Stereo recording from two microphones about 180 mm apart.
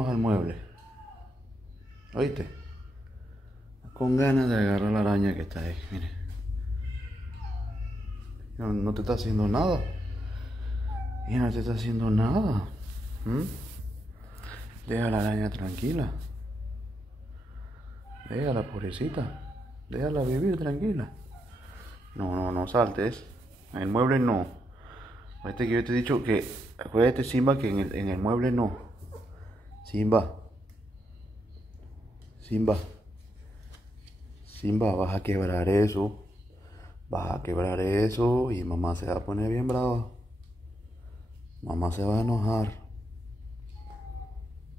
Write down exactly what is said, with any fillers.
al mueble. ¿Oíste? Con ganas de agarrar la araña que está ahí, mire. No, no te está haciendo nada. Ya no te está haciendo nada. ¿Mm? Deja la araña tranquila. Déjala, pobrecita. Déjala vivir tranquila. No, no, no saltes. En el mueble no. Acuérdate que yo te he dicho que... Acuérdate, Simba, que en el, en el mueble no. Simba. Simba. Simba, vas a quebrar eso. Vas a quebrar eso y mamá se va a poner bien brava. Mamá se va a enojar.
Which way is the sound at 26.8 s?
25° right (ahead or behind).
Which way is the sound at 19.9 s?
20° right (ahead or behind).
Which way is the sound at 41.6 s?
10° left (ahead or behind).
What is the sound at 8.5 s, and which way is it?
Speech, centre (ahead or behind).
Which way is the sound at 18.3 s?
30° right (ahead or behind).